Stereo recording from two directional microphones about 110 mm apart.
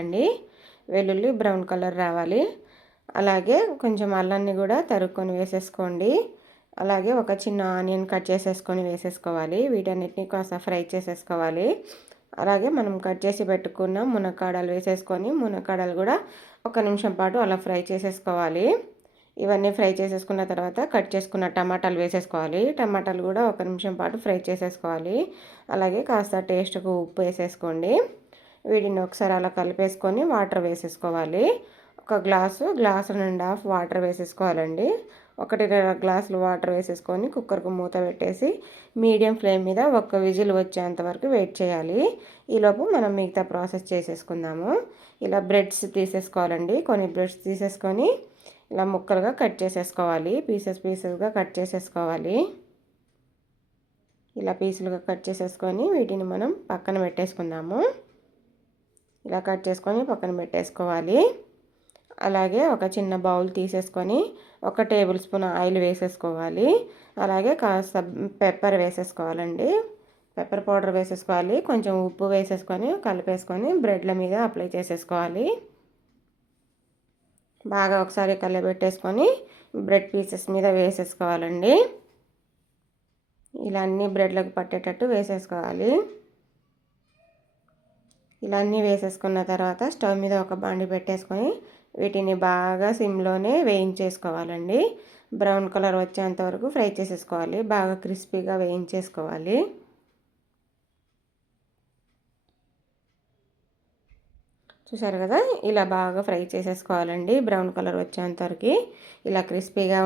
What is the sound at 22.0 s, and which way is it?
A woman's voice, 10° right (ahead or behind).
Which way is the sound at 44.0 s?
25° right (ahead or behind).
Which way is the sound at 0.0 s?
10° right (ahead or behind).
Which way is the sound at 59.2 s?
20° right (ahead or behind).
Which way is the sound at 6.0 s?
25° right (ahead or behind).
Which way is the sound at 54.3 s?
15° right (ahead or behind).